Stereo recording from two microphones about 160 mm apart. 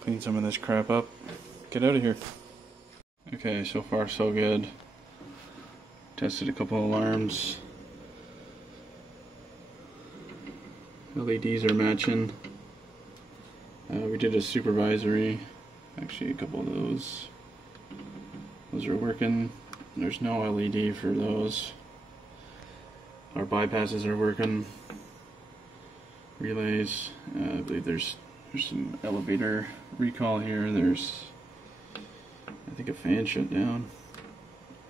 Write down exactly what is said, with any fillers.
Clean some of this crap up. Get out of here. Okay, so far so good. Tested a couple alarms. L E Ds are matching. Uh, we did a supervisory. Actually, a couple of those. Those are working. There's no L E D for those. Our bypasses are working. Relays. Uh, I believe there's there's some elevator recall here. There's I think a fan shut down.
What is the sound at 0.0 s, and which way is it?
Speech, 15° right (ahead or behind).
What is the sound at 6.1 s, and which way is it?
Speech, centre (ahead or behind).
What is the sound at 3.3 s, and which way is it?
Speech, 15° right (ahead or behind).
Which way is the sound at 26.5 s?
10° right (ahead or behind).